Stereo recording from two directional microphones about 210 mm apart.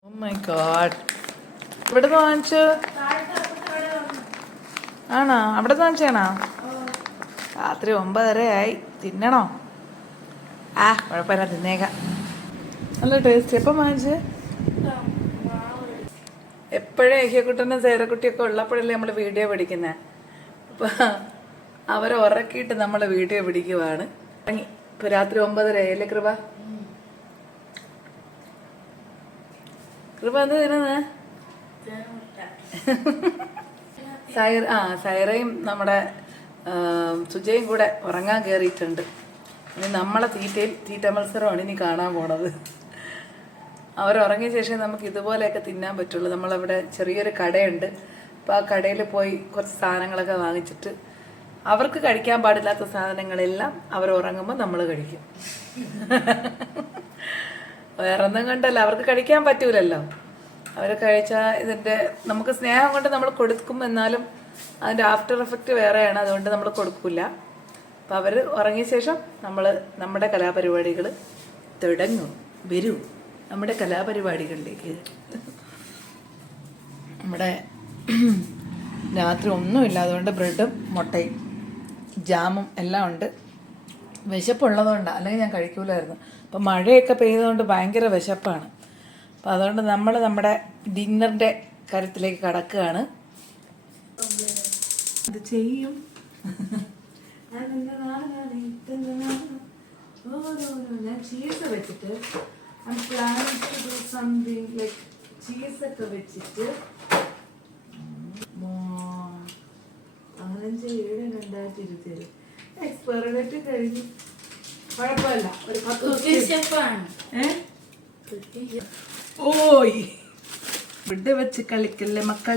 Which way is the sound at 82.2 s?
Centre (ahead or behind).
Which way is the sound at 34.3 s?
10° left (ahead or behind).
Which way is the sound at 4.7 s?
Centre (ahead or behind).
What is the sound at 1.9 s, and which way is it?
Clapping, centre (ahead or behind).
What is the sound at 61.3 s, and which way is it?
Speech, centre (ahead or behind).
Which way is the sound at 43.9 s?
Centre (ahead or behind).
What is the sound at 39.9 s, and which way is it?
Speech, centre (ahead or behind).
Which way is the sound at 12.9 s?
20° right (ahead or behind).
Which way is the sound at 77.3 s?
Centre (ahead or behind).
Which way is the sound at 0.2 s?
Centre (ahead or behind).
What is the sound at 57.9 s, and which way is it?
Speech, 5° left (ahead or behind).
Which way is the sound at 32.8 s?
10° left (ahead or behind).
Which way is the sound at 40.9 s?
10° left (ahead or behind).